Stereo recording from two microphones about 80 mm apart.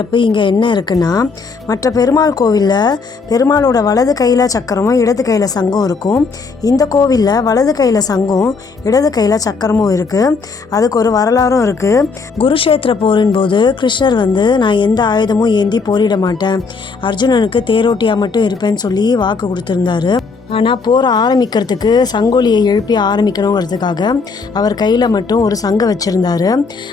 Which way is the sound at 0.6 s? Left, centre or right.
Left.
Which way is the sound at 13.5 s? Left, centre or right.
Left.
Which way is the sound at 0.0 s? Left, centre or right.
Left.